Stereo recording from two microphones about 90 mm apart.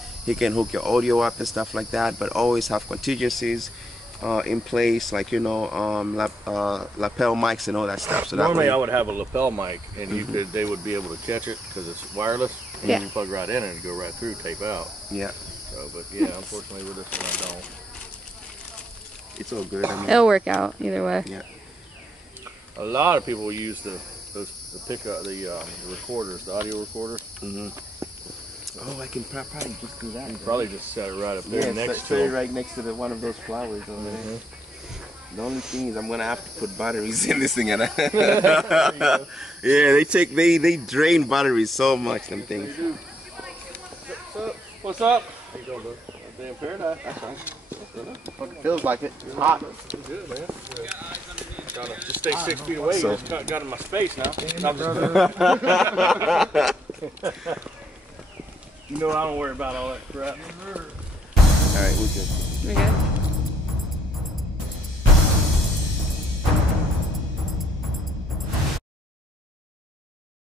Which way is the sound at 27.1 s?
20° right (ahead or behind).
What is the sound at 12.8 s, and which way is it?
Speech, 5° right (ahead or behind).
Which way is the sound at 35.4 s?
5° right (ahead or behind).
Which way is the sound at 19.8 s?
20° right (ahead or behind).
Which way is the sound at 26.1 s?
35° right (ahead or behind).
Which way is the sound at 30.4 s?
30° right (ahead or behind).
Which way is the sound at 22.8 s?
30° right (ahead or behind).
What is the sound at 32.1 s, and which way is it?
Speech, 10° right (ahead or behind).